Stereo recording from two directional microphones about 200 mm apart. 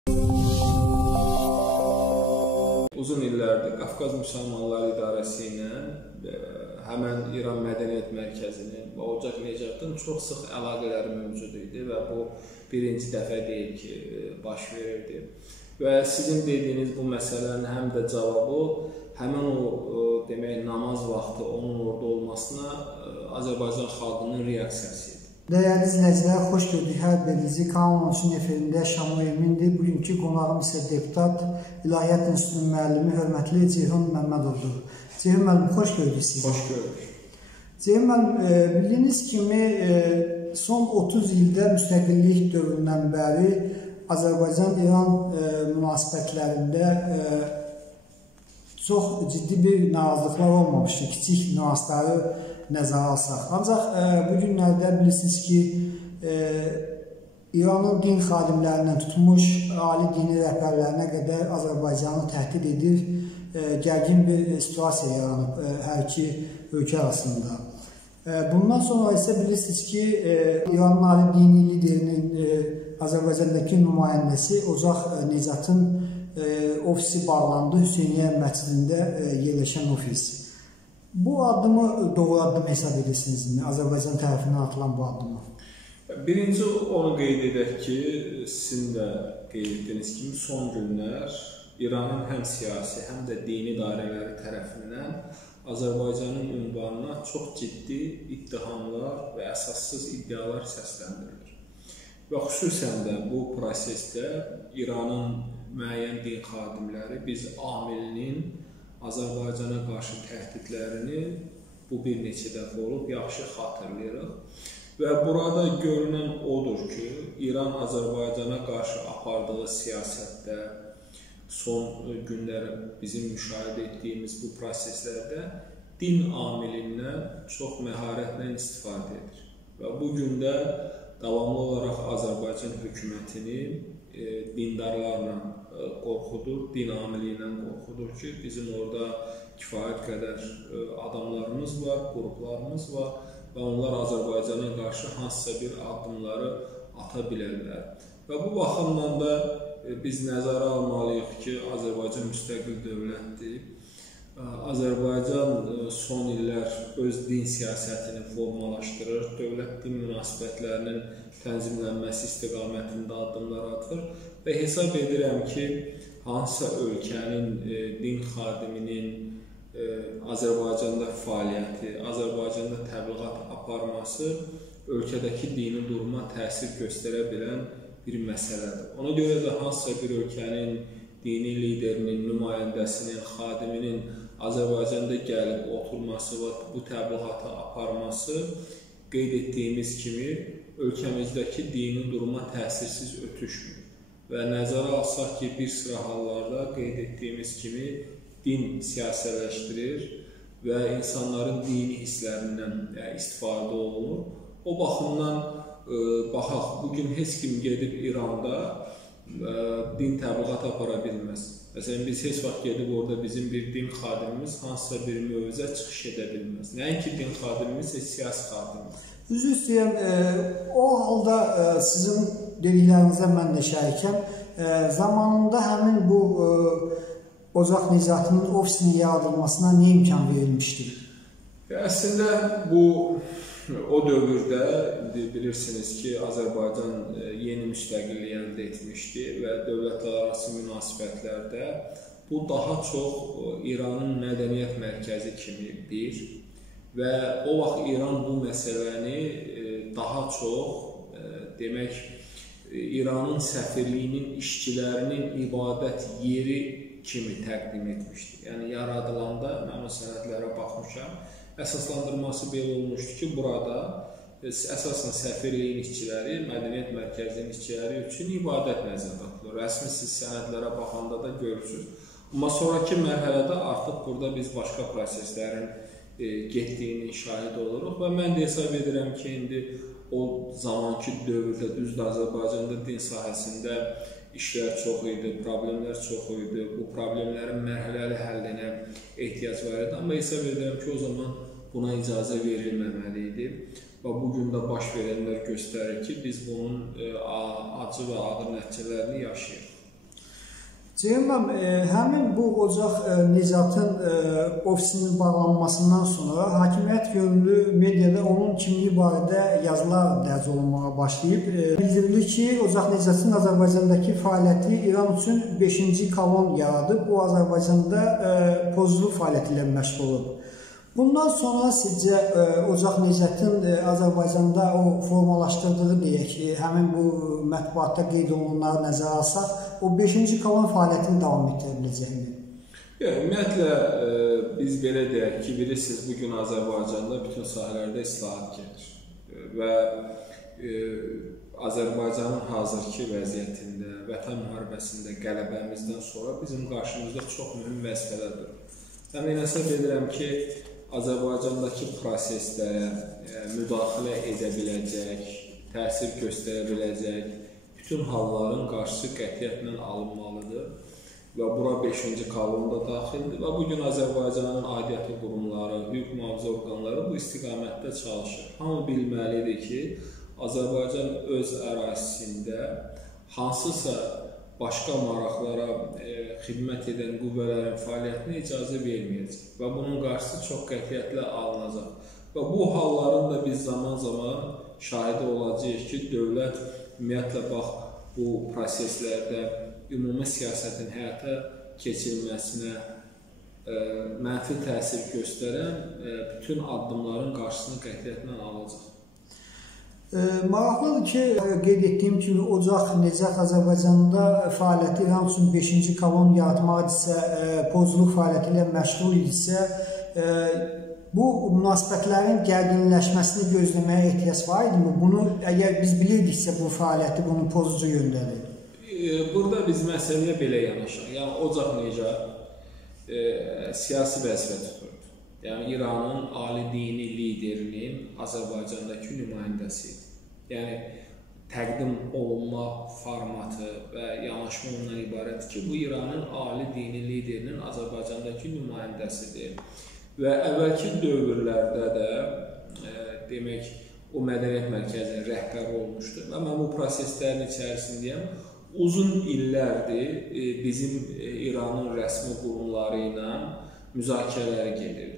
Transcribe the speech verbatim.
Uzun illərdir Qafqaz Müsəlmanları İdarəsi ilə həmən İran Mədəniyyət Mərkəzinin və Ocaq Necatın çox sıx əlaqələri mövcud idi və bu birinci dəfə deyil ki, baş verirdi. Və sizin dediyiniz bu məsələnin həm də cavabı həmən o demək namaz vaxtı onun orada olmasına Azərbaycan xalqının reaksiyası idi. Dəyərli izləyicilər, xoş gördük hər birinizi. Kanal on üçün efirində Şamil Emindir. Bugünkü qonağım isə deputat, İlahiyyat İnstitutunun müəllimi, hörmətli Ceyhun Məmmədovdur. Ceyhun müəllim, xoş gördük sizi. Xoş gördük. Ceyhun müəllim, bildiyiniz kimi son otuz ildə müstəqillik dövründən bəri Azərbaycan-İran münasibətlərində çox ciddi bir narazılıqlar olmamışdır, kiçik nüansları nəzərə alsaq. Ancaq bu günlərdə bilirsiniz ki, İranın din xadimlərindən tutmuş ali dini rəhbərlərinə qədər Azərbaycanı təhdid edir, gərgin bir situasiya yaranıb hər iki ölkə arasında. Bundan sonra isə bilirsiniz ki, İranın ali dini liderinin Azərbaycandakı nümayəndəsi Ocaq Necatın ofisi bağlandı, Hüseyniyyə məscidində yerləşən ofis. Bu addımı doğru addım hesab edirsinizmi? Azərbaycan tərəfindən atılan bu addımı? Birinci onu qeyd edək ki, sizin də qeyd etdiyiniz kimi son günlər İranın həm siyasi, həm də dini idarələri tərəfindən Azərbaycanın ünvanına çox ciddi ittihamlar və əsassız iddialar səsləndirilir. Və xüsusən də bu prosesdə İranın müəyyən din xadimləri biz amilinin Azərbaycana qarşı təhdidlərini bu bir neçə dəfə olub yaxşı xatırlayırıq. Və burada görünən odur ki, İran Azərbaycana qarşı apardığı siyasətdə son günlər bizim müşahidə etdiyimiz bu proseslərdə din amilindən çox məharətlə istifadə edir. Və bu gün də davamlı olaraq Azərbaycan hökumətini dindarlarla qorxudur, din amili ilə qorxudur ki, bizim orada kifayət qədər adamlarımız var, qruplarımız var və onlar Azərbaycana qarşı hansısa bir addımları ata bilərlər. Və bu baxımdan da biz nəzərə almalıyıq ki, Azərbaycan müstəqil dövlətdir. Azərbaycan son illər öz din siyasətini formalaşdırır, dövlət-din münasibətlərinin tənzimlənməsi istiqamətində addımlar atır və hesab edirəm ki, hansısa ölkənin din xadiminin Azərbaycanda fəaliyyəti, Azərbaycanda təbliğat aparması ölkədəki dini duruma təsir göstərə bilən bir məsələdir. Ona görə də hansısa bir ölkənin dini liderinin, nümayəndəsinin, xadiminin Azərbaycanda gəlib oturması və bu təbliğatı aparması qeyd etdiyimiz kimi ölkəmizdəki dini duruma təsirsiz ötüşmür. Və nəzərə alsaq ki, bir sıra hallarda qeyd etdiyimiz kimi din siyasələşdirir və insanların dini hisslərindən istifadə olunur. O baxımdan baxaq, bugün heç kim gedib İranda din təbliğat apara bilməz. Məsələn, biz heç vaxt gedib orada bizim bir din xadimimiz hansısa bir mövzə çıxış edə bilməz. Nəinki din xadimimiz, heç siyasi xadimimiz. Üzr istəyirəm, o halda sizin dediklərinizə mən də şərikəm. Zamanında həmin bu Ocaq Necatının ofisinin yaradılmasına nə imkan verilmişdir? Və əslində bu o dövrdə bilirsiniz ki, Azərbaycan yeni müstəqillik əldə etmişdi və dövlətlərarası münasibətlərdə bu daha çox İranın mədəniyyət mərkəzi kimi bir və o vaxt İran bu məsələni daha çox demək İranın səfirliyinin işçilərinin ibadət yeri kimi təqdim etmişdi. Yəni yaradılanda mən o sənədlərə baxmışam. Əsaslandırması belə olmuşdu ki, burada əsasən səfirliyin işçiləri, mədəniyyət mərkəzinin işçiləri üçün ibadət nəzərdə tutulur. Rəsmi siz sənədlərə baxanda da görürsünüz. Amma sonraki mərhələdə artıq burada biz başqa proseslərin getdiyini şahid oluruq və mən də hesab edirəm ki, indi o zamanki dövrdə, düzdür, Azərbaycanda din sahəsində işlər çox idi, problemlər çox idi, bu problemlərin mərhələli həllinə ehtiyac var idi. Amma hesab edirəm ki, o zaman buna icazə verilməməli idi və bugün də baş verənlər göstərir ki, biz bunun acı və ağır nəticələrini yaşayırıq. Ceyhun bəy, həmin bu Ocaq Nicatın ofisinin bağlanmasından sonra hakimiyyət yönlü mediada onun kimliyi barədə yazılar dərc olunmağa başlayıb. Bildirilir ki, Ocaq Nicatın Azərbaycandakı fəaliyyəti İran üçün beşinci kolon yaradıb. Bu, Azərbaycanda pozulu fəaliyyəti ilə məşğul olub. Bundan sonra sizcə Ocaq Nicatın Azərbaycanda o formalaşdırdığı deyək, həmin bu mətbuatda qeyd olunanları nəzərə alsaq, o beşinci kolon fəaliyyətini davam etdirə biləcəkmi? Ümumiyyətlə, biz belə deyək ki, bilirsiniz, bugün Azərbaycanda bütün sahələrdə islahat gedir və Azərbaycanın hazırki vəziyyətində, vətən müharibəsində qələbəmizdən sonra bizim qarşımızda çox mühüm vəzifələrdir. Mən hesab edirəm ki, Azərbaycandakı prosesdə müdaxilə edə biləcək, təsir göstərə biləcək bütün halların qarşısı qətiyyətlə alınmalıdır və bura beşinci kolon da daxildir və bugün Azərbaycanın aidiyyatı qurumları, hüquq mühafizə orqanları bu istiqamətdə çalışır. Hamı bilməlidir ki, Azərbaycan öz ərazisində hansısa başqa maraqlara xidmət edən qüvvələrin fəaliyyətinə icazə verməyəcək və bunun qarşısı çox qətiyyətlə alınacaq. Və bu halların da biz zaman-zaman şahidi olacağıq ki, dövlət ümumiyyətlə bax, bu proseslərdə ümumi siyasətin həyata keçirilməsinə mənfi təsir göstərən bütün addımların qarşısını qətiyyətlə alacaq. Maraqlıdır ki, qeyd etdiyim kimi Ocaq Nicat Azərbaycanda fəaliyyəti İran üçün beşinci kolon yaratmaq idisə, pozuluq fəaliyyəti ilə məşğul idisə, bu münasibətlərin gərginləşməsini gözləməyə ehtiyac var idi mi? Bunu əgər biz bilirdiksə bu fəaliyyəti bunun pozucu yöndədir. Burada biz məsələyə belə yanaşaq. Yəni Ocaq Nicat siyasi vəzifə tuturdu. Yəni İranın ali dini liderinin Azərbaycandakı nümayəndəsi idi. Yəni təqdim olunma formatı və yanaşma ondan ibarətdir ki, bu İranın ali dini liderinin Azərbaycandakı nümayəndəsidir. Və əvvəlki dövrlərdə də demək o mədəniyyət mərkəzinin rəhbəri olmuşdur. Və mən bu proseslərin içərisindəyəm. Uzun illərdir bizim İranın rəsmi qurumları ilə müzakirələri gedirdi.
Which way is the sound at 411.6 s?
20° left (ahead or behind).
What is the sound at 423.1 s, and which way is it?
Speech, centre (ahead or behind).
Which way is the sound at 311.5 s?
20° left (ahead or behind).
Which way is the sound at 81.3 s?
20° left (ahead or behind).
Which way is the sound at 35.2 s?
20° left (ahead or behind).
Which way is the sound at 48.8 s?
25° left (ahead or behind).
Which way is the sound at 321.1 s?
20° left (ahead or behind).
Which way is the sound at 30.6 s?
15° left (ahead or behind).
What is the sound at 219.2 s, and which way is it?
A man's voice, 20° left (ahead or behind).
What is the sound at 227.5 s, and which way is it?
A man's voice, 15° left (ahead or behind).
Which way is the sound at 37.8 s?
20° left (ahead or behind).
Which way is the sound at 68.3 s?
20° left (ahead or behind).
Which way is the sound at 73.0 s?
25° left (ahead or behind).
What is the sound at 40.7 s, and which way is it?
A man's voice, 20° left (ahead or behind).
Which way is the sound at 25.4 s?
15° left (ahead or behind).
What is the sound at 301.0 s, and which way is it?
A man's voice, 20° left (ahead or behind).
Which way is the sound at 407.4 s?
20° left (ahead or behind).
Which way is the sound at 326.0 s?
20° left (ahead or behind).